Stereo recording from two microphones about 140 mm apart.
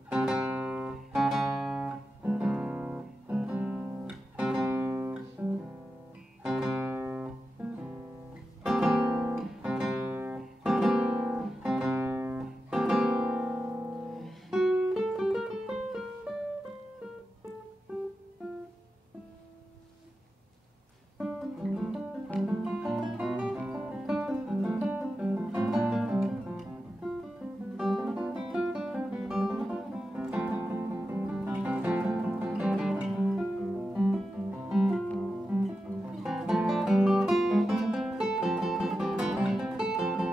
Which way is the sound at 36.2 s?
Centre (ahead or behind).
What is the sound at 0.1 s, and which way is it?
Guitar, 5° right (ahead or behind).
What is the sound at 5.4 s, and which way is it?
Music, 10° right (ahead or behind).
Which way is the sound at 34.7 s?
Centre (ahead or behind).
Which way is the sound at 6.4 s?
5° right (ahead or behind).